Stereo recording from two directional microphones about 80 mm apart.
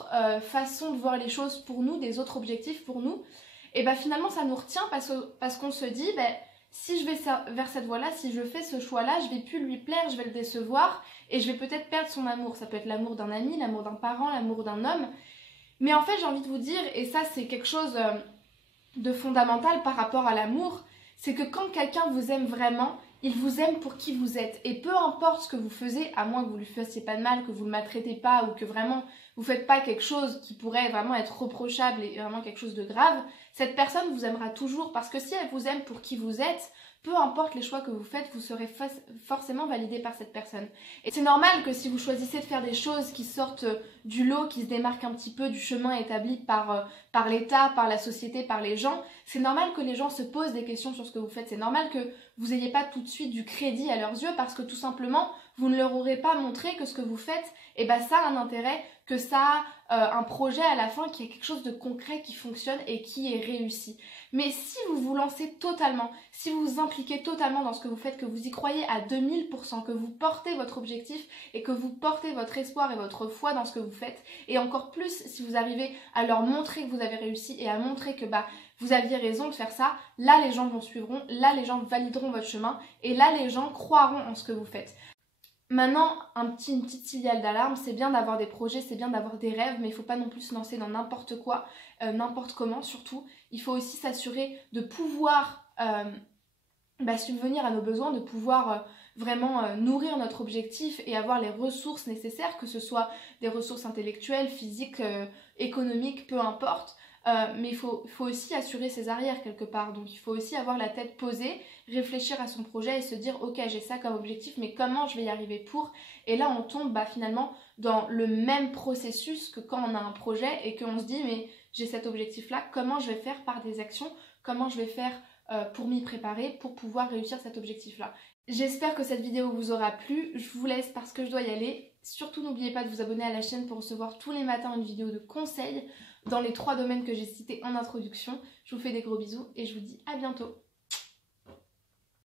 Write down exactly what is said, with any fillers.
euh, façon de voir les choses pour nous, des autres objectifs pour nous, et bah finalement ça nous retient parce, que, parce qu'on se dit bah, si je vais vers cette voie-là, si je fais ce choix-là, je vais plus lui plaire, je vais le décevoir et je vais peut-être perdre son amour. Ça peut être l'amour d'un ami, l'amour d'un parent, l'amour d'un homme. Mais en fait j'ai envie de vous dire, et ça c'est quelque chose de fondamental par rapport à l'amour, c'est que quand quelqu'un vous aime vraiment, il vous aime pour qui vous êtes. Et peu importe ce que vous faisiez, à moins que vous lui fassiez pas de mal, que vous le maltraitez pas ou que vraiment vous faites pas quelque chose qui pourrait vraiment être reprochable et vraiment quelque chose de grave, cette personne vous aimera toujours parce que si elle vous aime pour qui vous êtes, peu importe les choix que vous faites, vous serez forcément validé par cette personne. Et c'est normal que si vous choisissez de faire des choses qui sortent du lot, qui se démarquent un petit peu du chemin établi par, par l'État, par la société, par les gens, c'est normal que les gens se posent des questions sur ce que vous faites. C'est normal que vous n'ayez pas tout de suite du crédit à leurs yeux parce que tout simplement, vous ne leur aurez pas montré que ce que vous faites, eh ben, ça a un intérêt, que ça a euh, un projet à la fin, qui est quelque chose de concret, qui fonctionne et qui est réussi. Mais si vous vous lancez totalement, si vous vous impliquez totalement dans ce que vous faites, que vous y croyez à deux mille pour cent, que vous portez votre objectif et que vous portez votre espoir et votre foi dans ce que vous faites, et encore plus si vous arrivez à leur montrer que vous avez réussi et à montrer que bah, vous aviez raison de faire ça, là les gens vous suivront, là les gens valideront votre chemin et là les gens croiront en ce que vous faites. Maintenant, un petit, une petite signal d'alarme, c'est bien d'avoir des projets, c'est bien d'avoir des rêves, mais il ne faut pas non plus se lancer dans n'importe quoi, euh, n'importe comment surtout. Il faut aussi s'assurer de pouvoir euh, bah, subvenir à nos besoins, de pouvoir euh, vraiment euh, nourrir notre objectif et avoir les ressources nécessaires, que ce soit des ressources intellectuelles, physiques, euh, économiques, peu importe. Euh, mais il faut, faut aussi assurer ses arrières quelque part, donc il faut aussi avoir la tête posée, réfléchir à son projet et se dire ok j'ai ça comme objectif mais comment je vais y arriver pour, et là on tombe bah, finalement dans le même processus que quand on a un projet et qu'on se dit mais j'ai cet objectif là, comment je vais faire par des actions, comment je vais faire euh, pour m'y préparer pour pouvoir réussir cet objectif là. J'espère que cette vidéo vous aura plu, je vous laisse parce que je dois y aller. Surtout n'oubliez pas de vous abonner à la chaîne pour recevoir tous les matins une vidéo de conseils dans les trois domaines que j'ai cités en introduction. Je vous fais des gros bisous et je vous dis à bientôt.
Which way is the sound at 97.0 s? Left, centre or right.
Left.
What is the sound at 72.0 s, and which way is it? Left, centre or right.
A woman's voice, left.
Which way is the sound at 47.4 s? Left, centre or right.
Left.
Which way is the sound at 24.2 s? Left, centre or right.
Left.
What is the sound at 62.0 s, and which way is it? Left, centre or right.
A woman's voice, left.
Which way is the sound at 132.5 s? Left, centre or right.
Left.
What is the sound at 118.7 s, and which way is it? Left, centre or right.
Speech, left.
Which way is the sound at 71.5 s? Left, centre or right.
Left.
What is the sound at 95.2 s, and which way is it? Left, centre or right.
A woman's voice, left.